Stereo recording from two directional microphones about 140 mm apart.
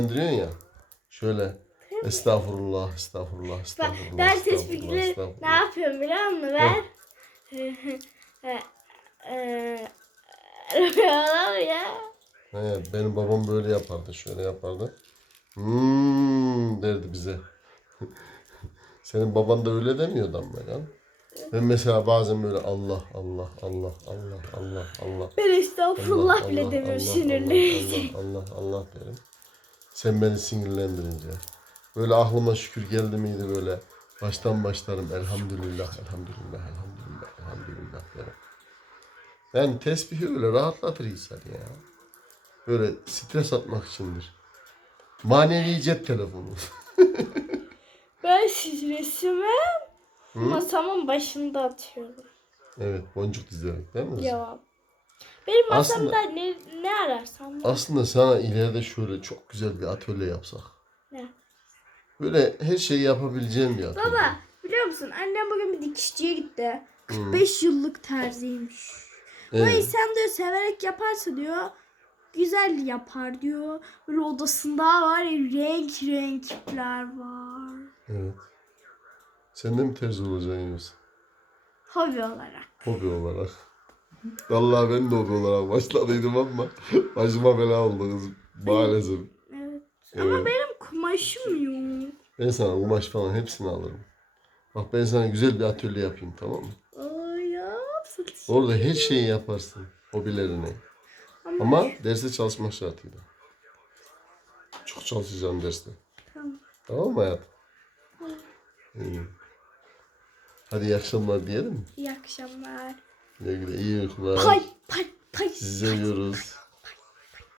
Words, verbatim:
indiriyorsun ya. Şöyle estağfurullah, estağfurullah, estağfurullah. Ben tespihleri ne yapıyorum biliyor musun? Ben ya. Evet, benim babam böyle yapardı, şöyle yapardı. Hmm derdi bize. Senin baban da öyle demiyordu ama ya. Ben mesela bazen böyle Allah, Allah, Allah, Allah, Allah, Allah. Ben estağfurullah bile Allah, demiyorum sinirliyim. Allah, Allah, Allah derim. Sen beni sinirlendirince. Böyle aklıma şükür geldi miydi böyle. Baştan başlarım elhamdülillah, elhamdülillah, elhamdülillah, elhamdülillah derim. Yani tesbihi öyle rahatlatır insan ya. Böyle stres atmak içindir. Manevi cep telefonu. Ben stresimi Hı? masamın başında atıyorum. Evet, boncuk dizerek değil mi? Ya. Benim masamda aslında, ne, ne ararsam. Aslında sana ileride şöyle çok güzel bir atölye yapsak. Ne? Böyle her şeyi yapabileceğim bir atölye. Baba biliyor musun? Annem bugün bir dikişçiye gitti. kırk beş Hı. yıllık terziymiş. Evet. Bu insan diyor severek yaparsa diyor. Güzel yapar diyor. Böyle odasında var ya renk renkler var. Evet. Sen de mi terzi olacaksın yoksa? Hobi olarak. Hobi olarak. Vallahi ben de hobi olarak başladıydım ama başıma bela oldu kızım. Maalesef. Evet. evet. Ama benim kumaşım yok. Ben sana kumaş falan hepsini alırım. Bak ben sana güzel bir atölye yapayım, tamam mı? Aa ya. Orada her şeyi yaparsın. Hobilerini. Ama, ama derste çalışmak şartıyla. Çok çalışacağım derste. Tamam. Tamam mı hayatım? Tamam. İyi. Hadi iyi akşamlar diyelim mi? İyi akşamlar. Güle güle, iyi uykular. Pay pay pay. Sizi seviyoruz.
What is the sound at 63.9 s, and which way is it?
A woman's voice, 10° left (ahead or behind).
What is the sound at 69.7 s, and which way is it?
Music, 20° left (ahead or behind).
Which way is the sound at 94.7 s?
5° right (ahead or behind).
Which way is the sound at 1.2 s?
10° right (ahead or behind).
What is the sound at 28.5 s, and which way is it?
Speech, 5° right (ahead or behind).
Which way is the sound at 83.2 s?
Centre (ahead or behind).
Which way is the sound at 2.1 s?
Centre (ahead or behind).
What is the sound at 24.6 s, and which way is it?
Speech, 10° left (ahead or behind).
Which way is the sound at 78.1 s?
Centre (ahead or behind).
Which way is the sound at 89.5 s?
15° left (ahead or behind).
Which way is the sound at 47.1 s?
10° right (ahead or behind).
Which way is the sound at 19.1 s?
5° right (ahead or behind).